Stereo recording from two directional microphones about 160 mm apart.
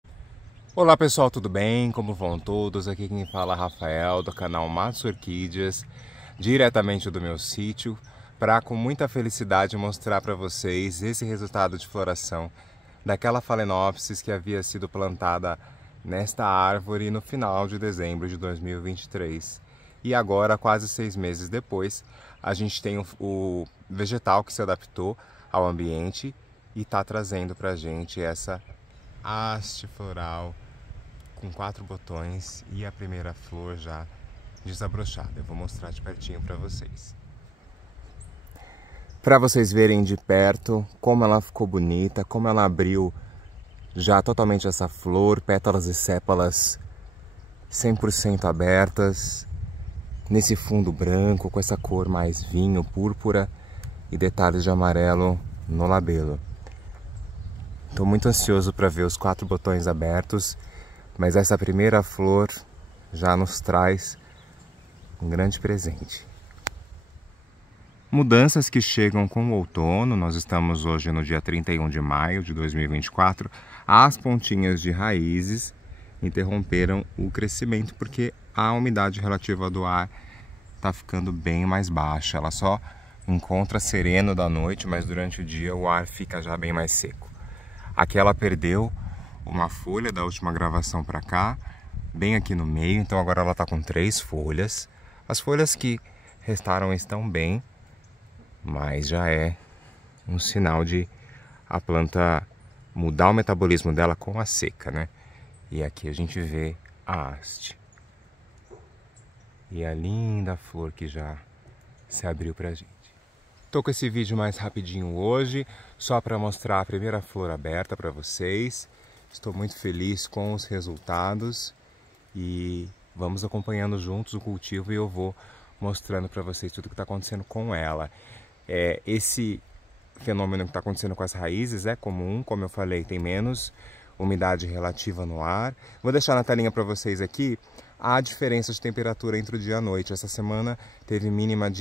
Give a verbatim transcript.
Olá pessoal, tudo bem? Como vão todos? Aqui quem fala é Rafael, do canal Matos Orquídeas, diretamente do meu sítio, para com muita felicidade mostrar para vocês esse resultado de floração daquela Phalaenopsis que havia sido plantada nesta árvore no final de dezembro de dois mil e vinte e três. E agora, quase seis meses depois, a gente tem o, o vegetal que se adaptou ao ambiente e está trazendo para a gente essa haste floral com quatro botões e a primeira flor já desabrochada. Eu vou mostrar de pertinho para vocês. Para vocês verem de perto como ela ficou bonita, como ela abriu já totalmente essa flor, pétalas e sépalas cem por cento abertas, nesse fundo branco, com essa cor mais vinho, púrpura e detalhes de amarelo no labelo. Estou muito ansioso para ver os quatro botões abertos, mas essa primeira flor já nos traz um grande presente. Mudanças que chegam com o outono. Nós estamos hoje no dia trinta e um de maio de dois mil e vinte e quatro. As pontinhas de raízes interromperam o crescimento porque a umidade relativa do ar está ficando bem mais baixa. Ela só encontra sereno da noite, mas durante o dia o ar fica já bem mais seco. Aqui ela perdeu uma folha da última gravação para cá, bem aqui no meio, então agora ela está com três folhas. As folhas que restaram estão bem, mas já é um sinal de a planta mudar o metabolismo dela com a seca, né? E aqui a gente vê a haste. E a linda flor que já se abriu pra gente. Tô com esse vídeo mais rapidinho hoje, só para mostrar a primeira flor aberta para vocês. Estou muito feliz com os resultados e vamos acompanhando juntos o cultivo e eu vou mostrando para vocês tudo que está acontecendo com ela. É, esse fenômeno que está acontecendo com as raízes é comum, como eu falei, tem menos umidade relativa no ar. Vou deixar na telinha para vocês aqui a diferença de temperatura entre o dia e a noite. Essa semana teve mínima de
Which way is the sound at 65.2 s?
25° right (ahead or behind).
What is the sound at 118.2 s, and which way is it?
Speech, 20° left (ahead or behind).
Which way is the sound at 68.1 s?
10° left (ahead or behind).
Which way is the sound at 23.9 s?
Centre (ahead or behind).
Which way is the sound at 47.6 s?
20° right (ahead or behind).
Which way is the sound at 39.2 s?
25° right (ahead or behind).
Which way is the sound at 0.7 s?
Centre (ahead or behind).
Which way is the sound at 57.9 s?
15° right (ahead or behind).